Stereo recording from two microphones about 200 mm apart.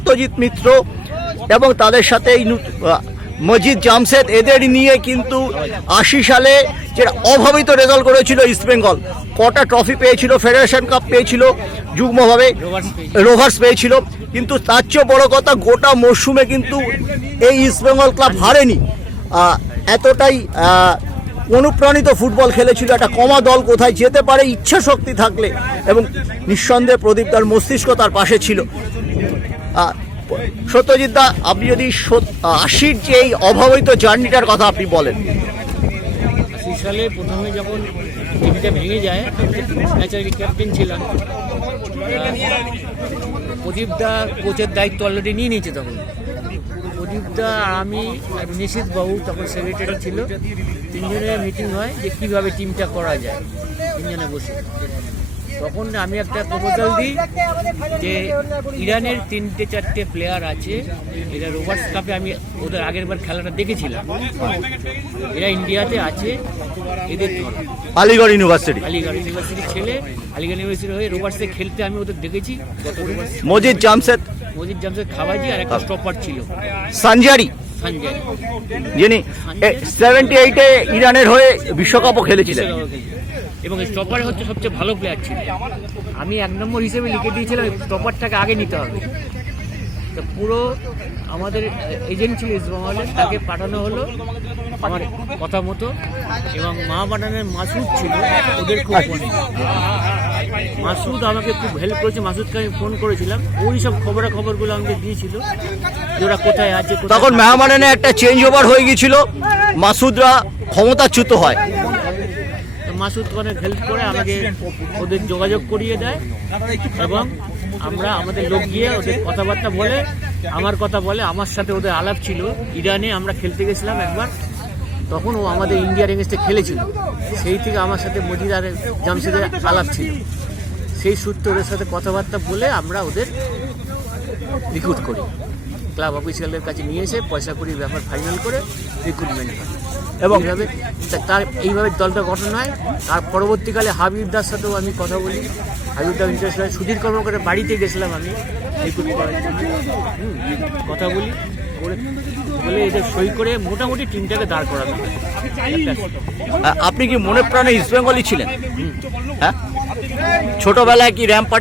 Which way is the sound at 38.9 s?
5° right (ahead or behind).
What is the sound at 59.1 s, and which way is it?
Speech, 40° right (ahead or behind).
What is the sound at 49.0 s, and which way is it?
A man's voice, centre (ahead or behind).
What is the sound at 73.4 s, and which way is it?
Speech, centre (ahead or behind).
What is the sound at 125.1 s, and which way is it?
Speech, centre (ahead or behind).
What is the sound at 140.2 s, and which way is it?
Speech, 5° left (ahead or behind).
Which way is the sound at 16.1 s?
Centre (ahead or behind).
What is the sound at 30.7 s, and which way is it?
A man's voice, centre (ahead or behind).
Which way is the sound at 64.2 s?
30° right (ahead or behind).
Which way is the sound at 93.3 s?
10° left (ahead or behind).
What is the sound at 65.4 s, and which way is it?
A man's voice, 5° right (ahead or behind).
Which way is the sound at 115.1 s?
10° right (ahead or behind).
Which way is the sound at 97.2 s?
10° right (ahead or behind).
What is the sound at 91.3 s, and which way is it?
Speech, 10° left (ahead or behind).